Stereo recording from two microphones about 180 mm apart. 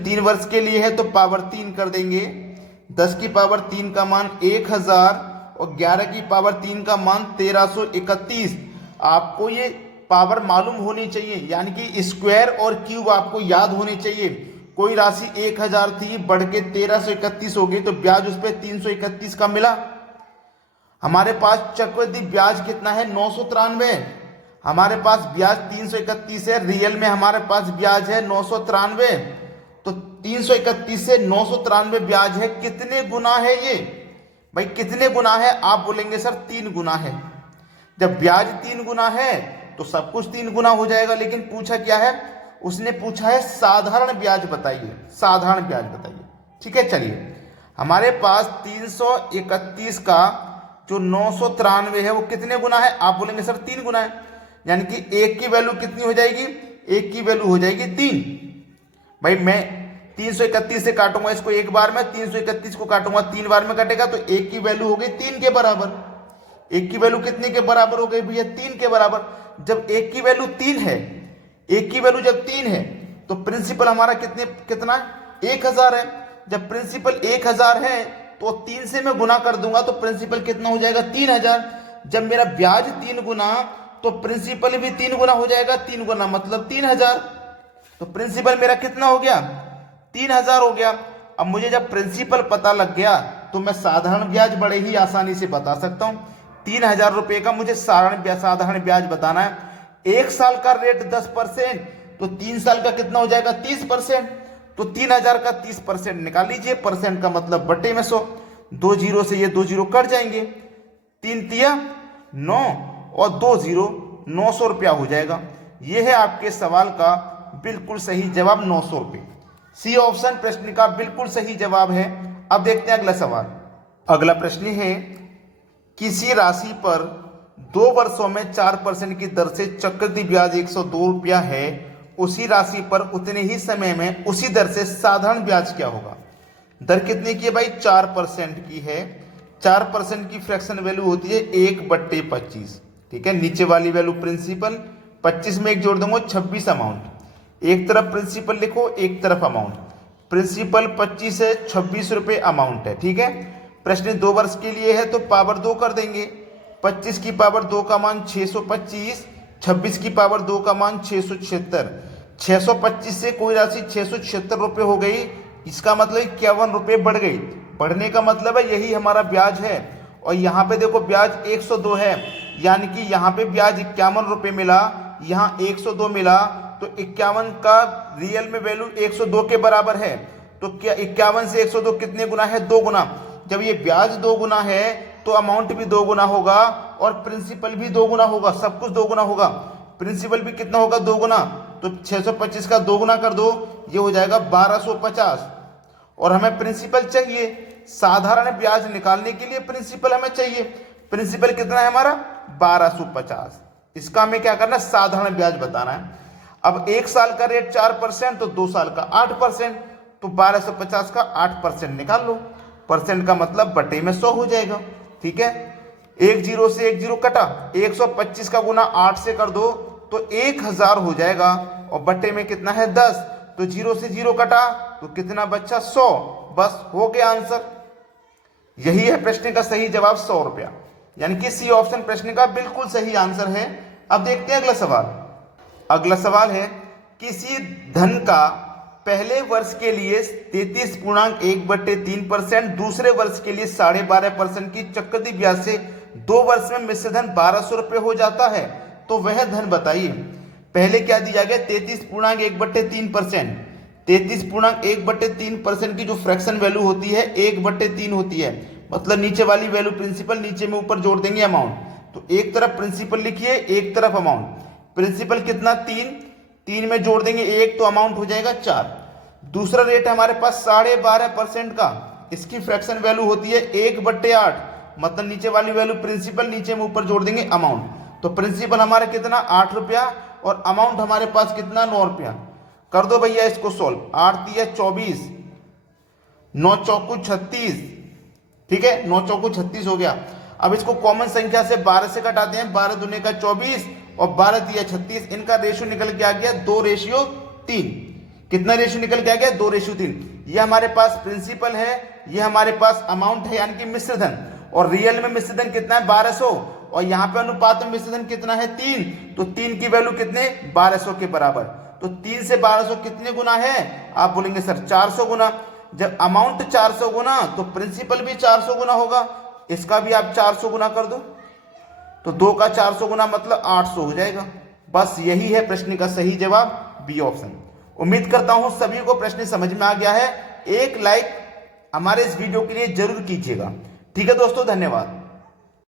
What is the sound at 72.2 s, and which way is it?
Speech, 25° left (ahead or behind).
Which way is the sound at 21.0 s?
15° left (ahead or behind).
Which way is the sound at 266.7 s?
15° left (ahead or behind).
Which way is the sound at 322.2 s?
10° left (ahead or behind).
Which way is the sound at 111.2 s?
10° left (ahead or behind).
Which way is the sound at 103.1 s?
20° left (ahead or behind).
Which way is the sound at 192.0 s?
20° left (ahead or behind).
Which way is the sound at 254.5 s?
20° left (ahead or behind).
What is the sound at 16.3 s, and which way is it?
A man's voice, 20° left (ahead or behind).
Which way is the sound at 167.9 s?
25° left (ahead or behind).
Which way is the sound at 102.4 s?
30° left (ahead or behind).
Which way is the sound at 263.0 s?
15° left (ahead or behind).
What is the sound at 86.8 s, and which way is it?
Speech, 55° left (ahead or behind).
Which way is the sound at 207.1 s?
10° left (ahead or behind).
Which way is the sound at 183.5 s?
25° left (ahead or behind).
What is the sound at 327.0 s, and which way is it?
A man's voice, 20° left (ahead or behind).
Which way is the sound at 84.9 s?
55° left (ahead or behind).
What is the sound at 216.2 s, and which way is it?
A man's voice, 10° left (ahead or behind).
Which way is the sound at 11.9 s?
20° left (ahead or behind).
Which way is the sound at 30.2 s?
30° left (ahead or behind).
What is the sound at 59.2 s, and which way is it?
Speech, 15° left (ahead or behind).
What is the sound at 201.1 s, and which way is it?
Speech, 10° left (ahead or behind).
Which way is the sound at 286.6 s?
25° left (ahead or behind).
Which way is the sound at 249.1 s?
25° left (ahead or behind).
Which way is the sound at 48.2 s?
10° left (ahead or behind).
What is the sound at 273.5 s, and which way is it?
A man's voice, 15° left (ahead or behind).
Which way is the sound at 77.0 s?
20° left (ahead or behind).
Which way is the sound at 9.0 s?
20° left (ahead or behind).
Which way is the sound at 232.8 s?
20° left (ahead or behind).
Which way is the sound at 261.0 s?
25° left (ahead or behind).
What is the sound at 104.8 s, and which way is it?
A man's voice, 10° left (ahead or behind).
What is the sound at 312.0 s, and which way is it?
A man's voice, 10° left (ahead or behind).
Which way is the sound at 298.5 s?
25° left (ahead or behind).